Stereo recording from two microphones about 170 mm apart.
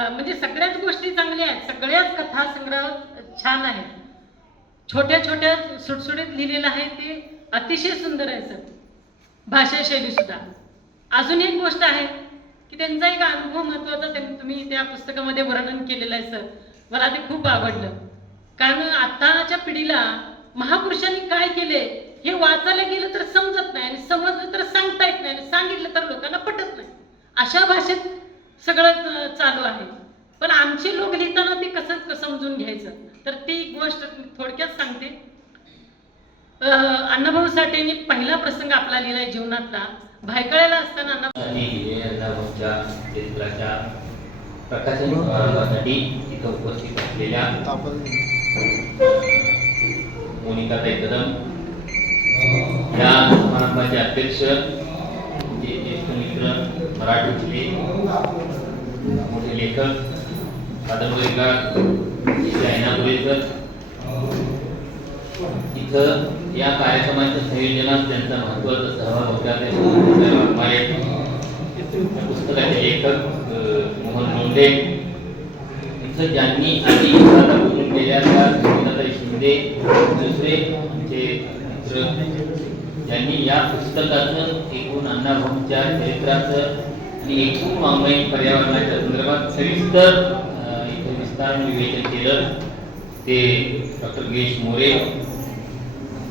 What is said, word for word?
म्हणजे सगळ्याच गोष्टी चांगल्या आहेत, सगळ्याच कथा संग्रह छान आहेत. छोट्या छोट्या सुटसुटीत लिहिलेलं आहे ते अतिशय सुंदर आहे सर. भाषा शैली सुद्धा. अजून एक गोष्ट आहे की त्यांचा एक अनुभव महत्त्वाचा तुम्ही त्या पुस्तकामध्ये वर्णन केलेलं आहे सर. मला ते खूप आवडलं. कारण आताच्या पिढीला महापुरुषांनी काय केले हे वाचायला गेलं तर समजत नाही, आणि समजलं तर सांगता येत नाही, आणि सांगितलं तर लोकांना पटत नाही. अशा भाषेत सगळं चालू आहे. पण आमचे लोक लिहिताना ते कसं समजून घ्यायचं, तर ती गोष्ट थोडक्यात सांगते. अण्णाभाऊ साठेंनी पहिला प्रसंग आपला लिहिलाय जीवनातला. भायखळ्याला असताना अण्णाभाऊच्या चित्राच्या प्रकाशन करण्यासाठी इथं उपस्थित असलेल्या मोनिकाताई कदम या समारंभाचे अध्यक्ष, ज्येष्ठ मित्र, मराठीतले मोठे लेखक, कादंबरीकार ऐनापुरेकर, इथं या कार्यक्रमाच्या संयोजनात त्यांचा महत्त्वाचा सहभाग होता ते पुस्तकाचे लेखक मोहन लोंढे, इथं ज्यांनी आधी बोलून गेल्या त्या सुनीताताई शिंदे, दुसरे आमचे मित्र ज्यांनी या पुस्तकाचं एकूण अण्णाभाऊंच्या चरित्राचं आणि एकूण वाङ्मयीन पर्यावरणाच्या संदर्भात सविस्तर इथे विस्तार विवेचन केलं ते डॉक्टर गिरीश मोरे,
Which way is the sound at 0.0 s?
35° right (ahead or behind).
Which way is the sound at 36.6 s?
35° right (ahead or behind).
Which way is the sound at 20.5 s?
35° right (ahead or behind).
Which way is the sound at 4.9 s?
35° right (ahead or behind).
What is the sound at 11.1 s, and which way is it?
A woman's voice, 35° right (ahead or behind).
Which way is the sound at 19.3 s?
35° right (ahead or behind).